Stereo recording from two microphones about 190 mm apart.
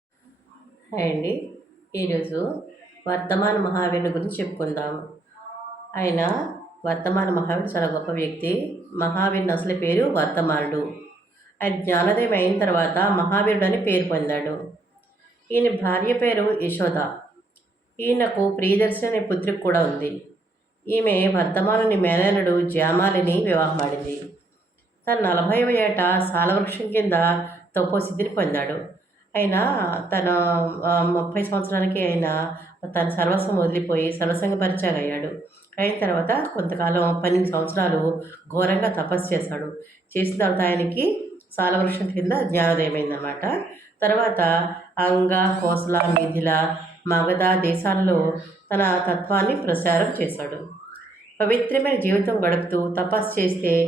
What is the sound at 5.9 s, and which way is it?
A woman's voice, 15° left (ahead or behind).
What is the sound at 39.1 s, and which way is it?
Speech, 10° left (ahead or behind).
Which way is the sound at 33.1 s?
10° left (ahead or behind).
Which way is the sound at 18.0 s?
10° left (ahead or behind).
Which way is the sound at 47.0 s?
15° left (ahead or behind).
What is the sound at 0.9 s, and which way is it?
A woman's voice, 15° left (ahead or behind).